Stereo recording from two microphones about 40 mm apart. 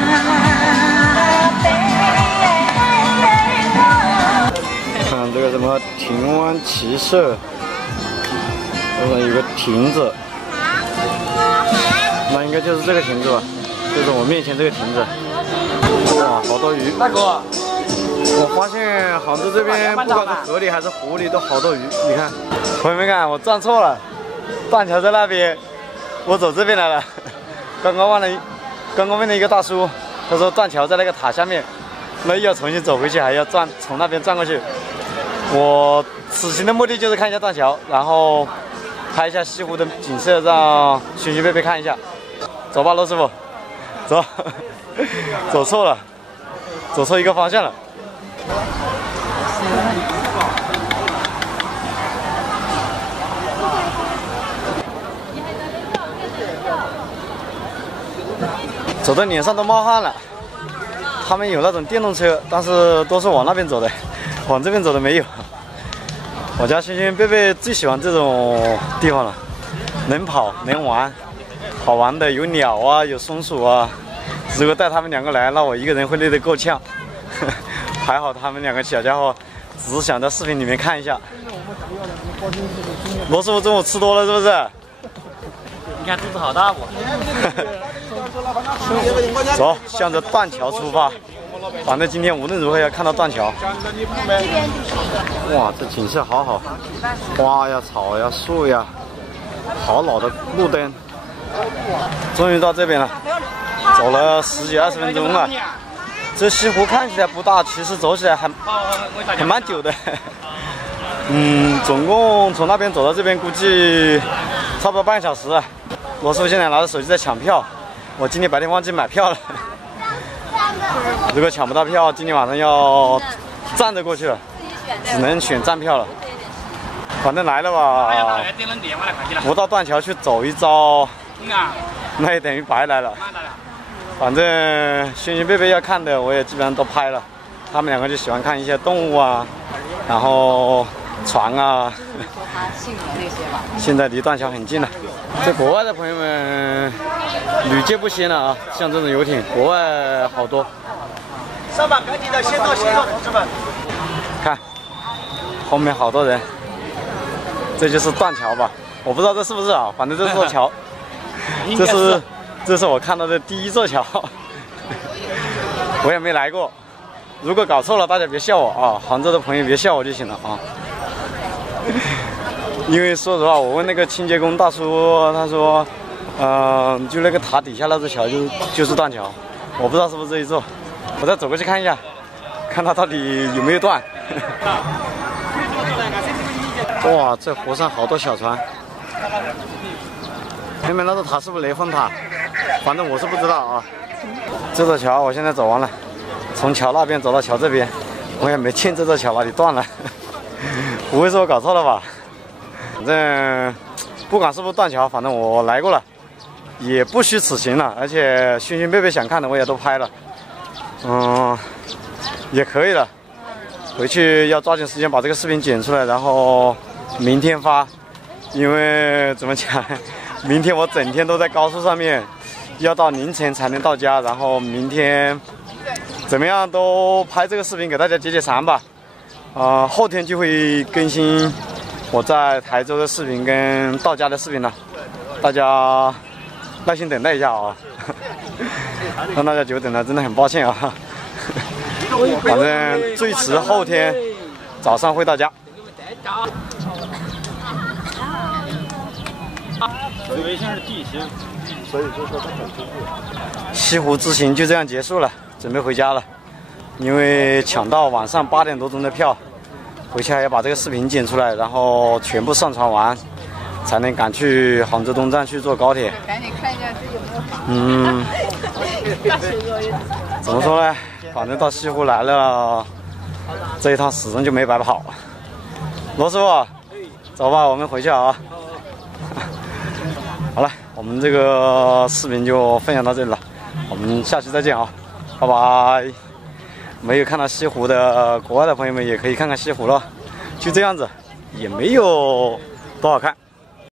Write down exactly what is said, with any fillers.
看这个什么亭湾骑射，这上有个亭子，那应该就是这个亭子吧？就是我面前这个亭子。哇，好多鱼！大哥，我发现杭州这边不管是河里还是湖里都好多鱼。你看，朋友们看，我站错了，断桥在那边，我走这边来了。刚刚忘了，刚刚问了一个大叔，他说断桥在那个塔下面，那又要重新走回去，还要转从那边转过去。我此行的目的就是看一下断桥，然后拍一下西湖的景色，让寻寻贝贝看一下。走吧，罗师傅，走，走错了，走错一个方向了。走的脸上都冒汗了。他们有那种电动车，但是都是往那边走的，往这边走的没有。我家寻寻贝贝最喜欢这种地方了，能跑能玩，好玩的有鸟啊，有松鼠啊。如果带他们两个来，那我一个人会累得够呛。还好他们两个小家伙，只是想在视频里面看一下。罗师傅中午吃多了是不是？你看肚子好大不？走，向着断桥出发。反正今天无论如何要看到断桥。哇，这景色好好，花呀、草呀、树呀，好老的路灯。终于到这边了，走了十几二十分钟了。这西湖看起来不大，其实走起来还还蛮久的。嗯，总共从那边走到这边，估计差不多半个小时。罗师傅现在拿着手机在抢票，我今天白天忘记买票了。如果抢不到票，今天晚上要站着过去了，只能选站票了。反正来了吧，不到断桥去走一遭，那也等于白来了。反正寻寻贝贝要看的，我也基本上都拍了。他们两个就喜欢看一些动物啊，然后船啊。现在离断桥很近了。在国外的朋友们屡见不鲜了啊！像这种游艇，国外好多。上吧，赶紧的，先到先到，同志们。看，后面好多人，这就是断桥吧？我不知道这是不是啊，反正这是座桥。这是，这是我看到的第一座桥。我也没来过，如果搞错了，大家别笑我啊！杭州的朋友别笑我就行了啊。因为说实话，我问那个清洁工大叔，他说，嗯、呃，就那个塔底下那座桥就就是断桥，我不知道是不是这一座，我再走过去看一下，看它到底有没有断。哇，这湖上好多小船，前面那座塔是不是雷峰塔？反正我是不知道啊。这座桥我现在走完了，从桥那边走到桥这边，我也没见这座桥哪里断了，不会是我搞错了吧？反正不管是不是断桥，反正我来过了，也不虚此行了。而且寻寻贝贝想看的我也都拍了，嗯，也可以了。回去要抓紧时间把这个视频剪出来，然后明天发。因为怎么讲，明天我整天都在高速上面，要到凌晨才能到家。然后明天怎么样都拍这个视频给大家解解馋吧。啊、呃，后天就会更新我在台州的视频跟到家的视频了，大家耐心等待一下啊，让大家久等了，真的很抱歉啊。反正最迟后天早上会到家。西湖之行就这样结束了，准备回家了，因为抢到晚上八点多钟的票。回去还要把这个视频剪出来，然后全部上传完，才能赶去杭州东站去坐高铁。赶紧看一下这有没有房。嗯，怎么说呢？反正到西湖来了，这一趟始终就没白跑。罗师傅，走吧，我们回去啊。好了，我们这个视频就分享到这里了，我们下期再见啊，拜拜。没有看到西湖的国外的朋友们也可以看看西湖了，就这样子，也没有多好看。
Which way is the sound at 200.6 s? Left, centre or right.
Left.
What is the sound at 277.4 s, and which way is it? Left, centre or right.
Speech, left.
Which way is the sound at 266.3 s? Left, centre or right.
Centre.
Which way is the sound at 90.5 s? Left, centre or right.
Left.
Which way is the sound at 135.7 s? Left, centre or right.
Left.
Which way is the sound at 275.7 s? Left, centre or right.
Centre.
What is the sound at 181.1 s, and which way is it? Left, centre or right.
Speech, left.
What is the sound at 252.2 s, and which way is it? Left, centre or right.
A man's voice, left.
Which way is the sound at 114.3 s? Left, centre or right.
Centre.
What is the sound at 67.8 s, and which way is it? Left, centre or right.
Speech, left.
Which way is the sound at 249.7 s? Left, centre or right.
Left.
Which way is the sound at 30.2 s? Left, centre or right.
Centre.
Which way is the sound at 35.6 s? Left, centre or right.
Left.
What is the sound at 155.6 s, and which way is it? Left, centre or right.
Speech, centre.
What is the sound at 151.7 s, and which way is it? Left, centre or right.
Speech, left.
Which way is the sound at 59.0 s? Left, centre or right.
Left.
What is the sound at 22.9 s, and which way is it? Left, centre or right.
A man's voice, left.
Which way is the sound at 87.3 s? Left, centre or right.
Left.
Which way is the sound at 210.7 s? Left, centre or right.
Centre.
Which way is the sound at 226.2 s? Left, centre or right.
Left.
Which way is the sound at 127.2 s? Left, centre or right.
Left.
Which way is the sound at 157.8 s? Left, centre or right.
Left.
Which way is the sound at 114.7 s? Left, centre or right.
Left.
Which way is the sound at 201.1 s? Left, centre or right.
Left.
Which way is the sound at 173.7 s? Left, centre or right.
Left.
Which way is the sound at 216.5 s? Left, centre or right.
Left.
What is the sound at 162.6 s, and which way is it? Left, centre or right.
A man's voice, left.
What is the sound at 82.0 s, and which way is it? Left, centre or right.
Speech, centre.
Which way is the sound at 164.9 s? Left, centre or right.
Centre.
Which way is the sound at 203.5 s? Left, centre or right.
Left.